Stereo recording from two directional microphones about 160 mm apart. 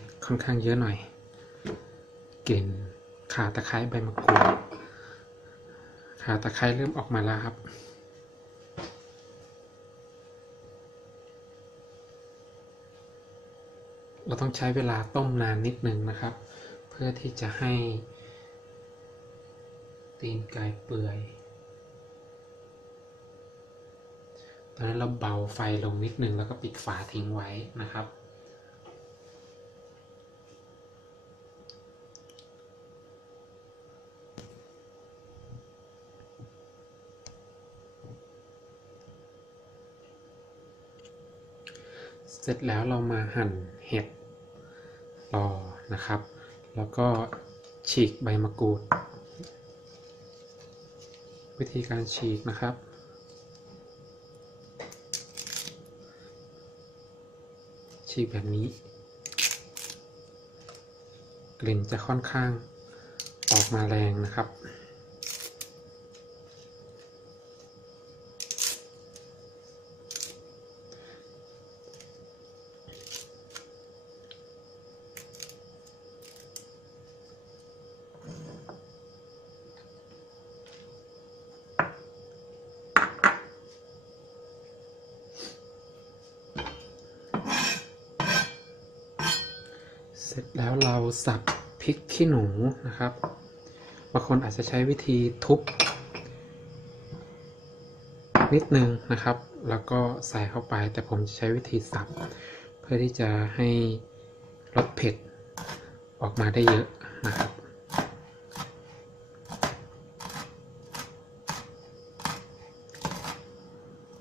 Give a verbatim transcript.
ค่อนข้างเยอะหน่อยกลิ่นข่าตะไคร้ใบมะกรูดข่าตะไคร้เริ่มออกมาแล้วครับเราต้องใช้เวลาต้มนานนิดนึงนะครับเพื่อที่จะให้ตีนไก่เปื่อยตอนนั้นเราเบาไฟลงนิดนึงแล้วก็ปิดฝาทิ้งไว้นะครับเสร็จแล้วเรามาหั่นเห็ดต่อนะครับแล้วก็ฉีกใบมะกรูดวิธีการฉีกนะครับฉีกแบบนี้กลิ่นจะค่อนข้างออกมาแรงนะครับเสร็จแล้วเราสับพริกขี้หนูนะครับบางคนอาจจะใช้วิธีทุบนิดนึงนะครับแล้วก็ใส่เข้าไปแต่ผมจะใช้วิธีสับเพื่อที่จะให้รสเผ็ดออกมาได้เยอะนะครับ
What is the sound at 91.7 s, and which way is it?
Cutlery, 10° right (ahead or behind).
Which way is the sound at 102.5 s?
10° right (ahead or behind).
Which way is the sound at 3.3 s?
5° right (ahead or behind).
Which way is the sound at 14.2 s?
5° right (ahead or behind).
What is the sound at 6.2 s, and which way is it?
Speech, 10° left (ahead or behind).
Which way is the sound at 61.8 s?
15° right (ahead or behind).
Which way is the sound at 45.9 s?
10° right (ahead or behind).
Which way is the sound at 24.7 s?
20° right (ahead or behind).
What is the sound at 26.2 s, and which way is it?
Speech, 40° left (ahead or behind).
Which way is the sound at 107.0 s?
5° right (ahead or behind).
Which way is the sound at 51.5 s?
15° right (ahead or behind).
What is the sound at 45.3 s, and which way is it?
Music, 10° right (ahead or behind).